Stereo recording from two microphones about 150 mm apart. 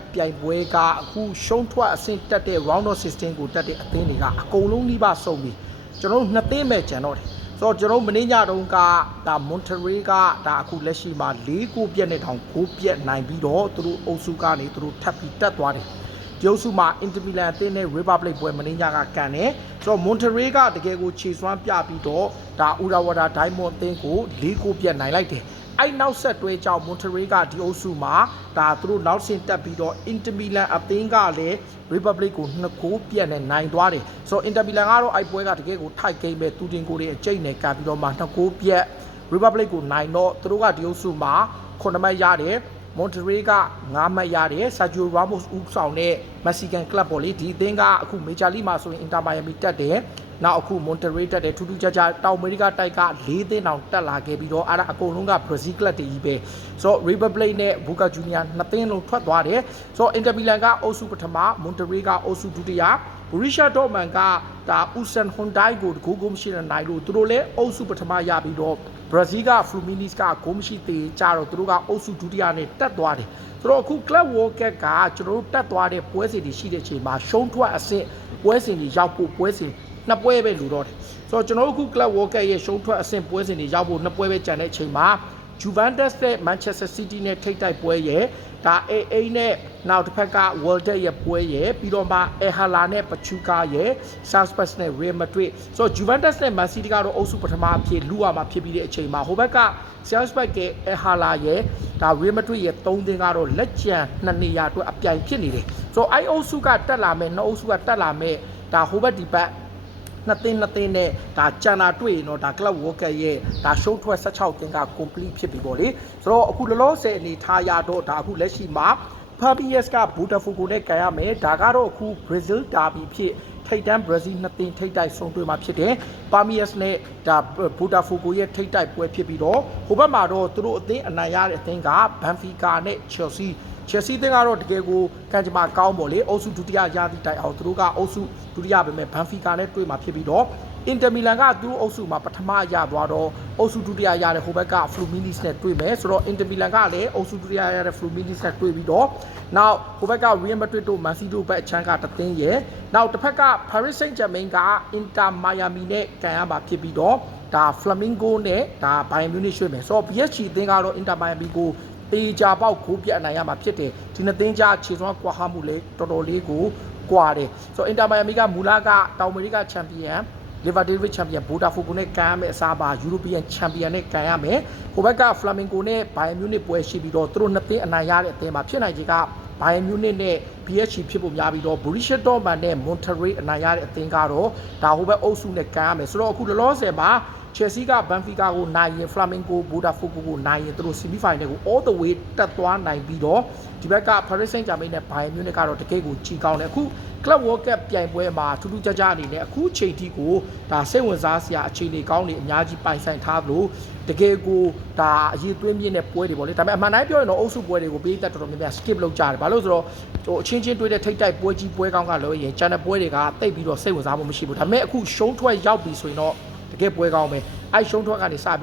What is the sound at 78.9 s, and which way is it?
Speech, 20° right (ahead or behind).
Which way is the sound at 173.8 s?
40° right (ahead or behind).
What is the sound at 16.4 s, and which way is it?
Speech, 25° right (ahead or behind).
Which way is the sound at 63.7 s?
25° right (ahead or behind).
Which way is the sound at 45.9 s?
50° right (ahead or behind).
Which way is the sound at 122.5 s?
40° right (ahead or behind).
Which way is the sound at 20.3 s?
45° right (ahead or behind).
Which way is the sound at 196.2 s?
25° right (ahead or behind).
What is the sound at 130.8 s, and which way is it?
Speech, 45° right (ahead or behind).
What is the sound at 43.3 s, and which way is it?
Speech, 35° right (ahead or behind).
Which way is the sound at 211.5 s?
25° right (ahead or behind).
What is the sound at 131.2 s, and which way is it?
Speech, 45° right (ahead or behind).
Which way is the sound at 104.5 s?
25° right (ahead or behind).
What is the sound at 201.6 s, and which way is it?
A man's voice, 40° right (ahead or behind).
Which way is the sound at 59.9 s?
20° right (ahead or behind).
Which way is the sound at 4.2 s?
20° right (ahead or behind).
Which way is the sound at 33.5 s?
25° right (ahead or behind).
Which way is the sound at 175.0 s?
20° right (ahead or behind).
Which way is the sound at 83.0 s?
45° right (ahead or behind).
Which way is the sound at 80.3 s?
45° right (ahead or behind).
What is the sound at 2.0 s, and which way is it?
Speech, 40° right (ahead or behind).